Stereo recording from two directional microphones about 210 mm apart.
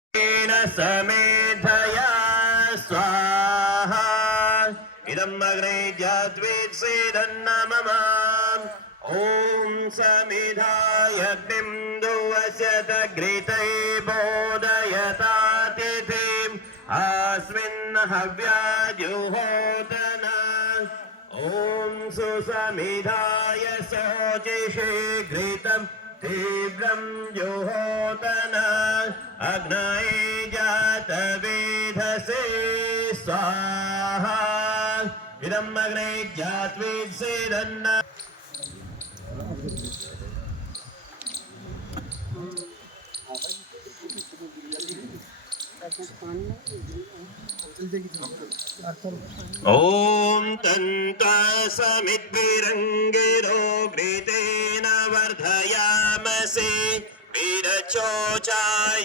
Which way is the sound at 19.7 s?
50° left (ahead or behind).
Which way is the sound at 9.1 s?
30° right (ahead or behind).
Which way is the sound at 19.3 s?
35° left (ahead or behind).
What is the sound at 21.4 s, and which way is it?
Mantra, 20° left (ahead or behind).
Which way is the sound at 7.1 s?
5° left (ahead or behind).